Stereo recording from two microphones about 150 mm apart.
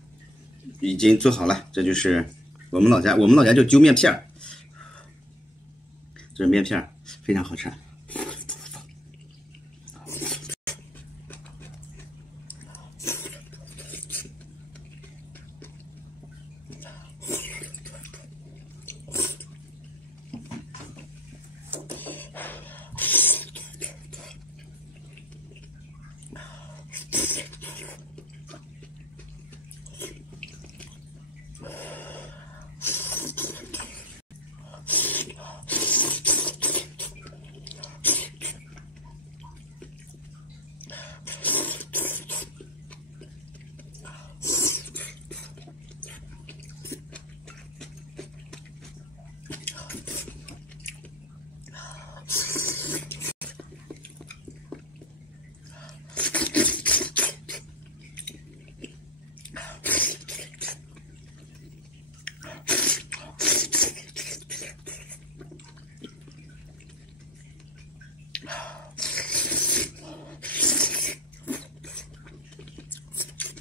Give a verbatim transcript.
已经做好了，这就是我们老家，我们老家就揪面片儿，这是面片儿，非常好吃。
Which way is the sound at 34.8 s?
10° left (ahead or behind).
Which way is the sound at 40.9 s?
10° left (ahead or behind).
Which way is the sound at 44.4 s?
20° left (ahead or behind).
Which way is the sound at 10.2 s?
5° left (ahead or behind).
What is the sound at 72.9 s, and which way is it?
Chewing, 10° left (ahead or behind).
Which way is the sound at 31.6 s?
15° left (ahead or behind).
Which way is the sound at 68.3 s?
10° left (ahead or behind).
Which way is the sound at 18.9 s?
20° left (ahead or behind).